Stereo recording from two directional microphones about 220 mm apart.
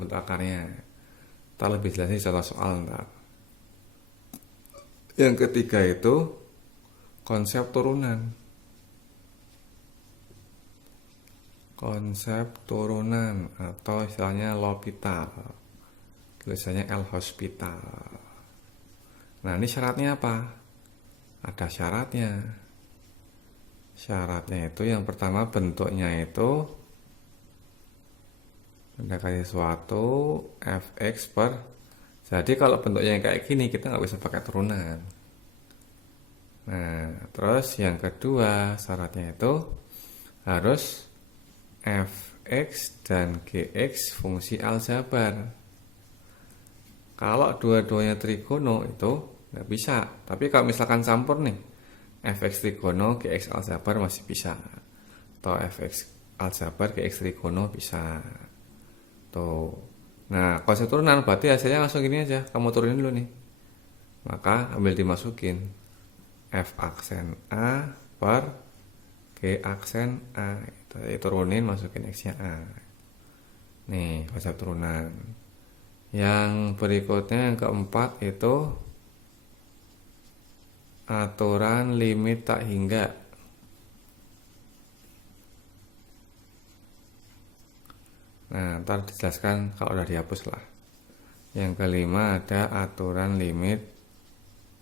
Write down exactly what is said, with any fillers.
untuk akarnya. Tak lebih jelasnya contoh soal ntar. Yang ketiga itu konsep turunan. Konsep turunan atau istilahnya l'hôpital, tulisannya el hospital. Nah, ini syaratnya apa? Ada syaratnya. Syaratnya itu yang pertama bentuknya itu mendekati suatu fx per. Jadi kalau bentuknya yang kayak gini kita nggak bisa pakai turunan. Nah, terus yang kedua syaratnya itu harus fx dan gx fungsi aljabar. Kalau dua-duanya trigono itu nggak bisa. Tapi kalau misalkan campur nih, fx trigono, gx aljabar masih bisa. Atau fx aljabar, gx trigono bisa. Tuh. Nah, konsep turunan berarti hasilnya langsung gini aja. Kamu turunin dulu nih. Maka ambil dimasukin. F aksen A per G aksen A. Jadi turunin, masukin X-nya A. Nih, konsep turunan. Yang berikutnya yang keempat itu aturan limit tak hingga. Nah, ntar dijelaskan kalau udah dihapus lah. Yang kelima ada aturan limit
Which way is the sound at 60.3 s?
45° left (ahead or behind).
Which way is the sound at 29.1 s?
50° left (ahead or behind).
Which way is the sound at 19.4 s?
45° left (ahead or behind).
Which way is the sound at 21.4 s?
45° left (ahead or behind).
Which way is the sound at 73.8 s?
45° left (ahead or behind).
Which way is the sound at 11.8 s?
45° left (ahead or behind).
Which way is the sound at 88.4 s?
45° left (ahead or behind).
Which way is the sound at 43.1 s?
45° left (ahead or behind).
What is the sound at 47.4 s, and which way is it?
Speech, 45° left (ahead or behind).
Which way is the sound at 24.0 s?
45° left (ahead or behind).